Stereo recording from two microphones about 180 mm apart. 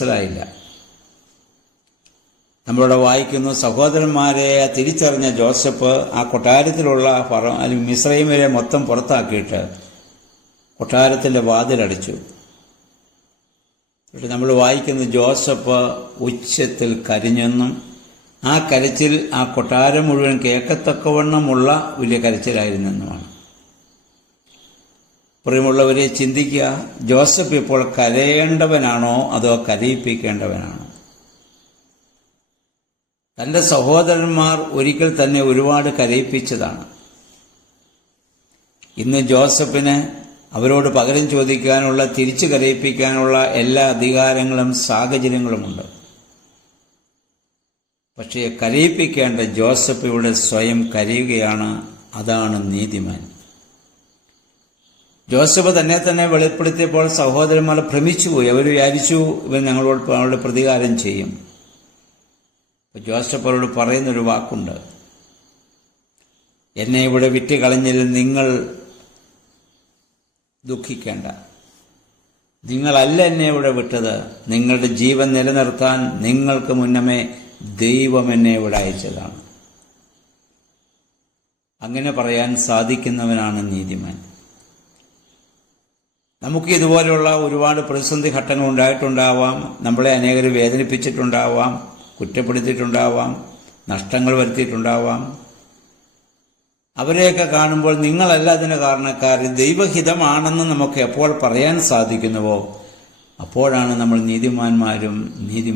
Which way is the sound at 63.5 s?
25° left (ahead or behind).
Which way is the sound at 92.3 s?
30° left (ahead or behind).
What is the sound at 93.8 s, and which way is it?
A man's voice, 25° left (ahead or behind).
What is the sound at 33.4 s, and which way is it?
A man's voice, 25° left (ahead or behind).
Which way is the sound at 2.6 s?
30° left (ahead or behind).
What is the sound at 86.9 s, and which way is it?
A man's voice, 30° left (ahead or behind).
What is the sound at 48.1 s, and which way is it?
A man's voice, 25° left (ahead or behind).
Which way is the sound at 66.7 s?
30° left (ahead or behind).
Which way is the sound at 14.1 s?
30° left (ahead or behind).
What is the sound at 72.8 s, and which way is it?
A man's voice, 25° left (ahead or behind).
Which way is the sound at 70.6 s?
30° left (ahead or behind).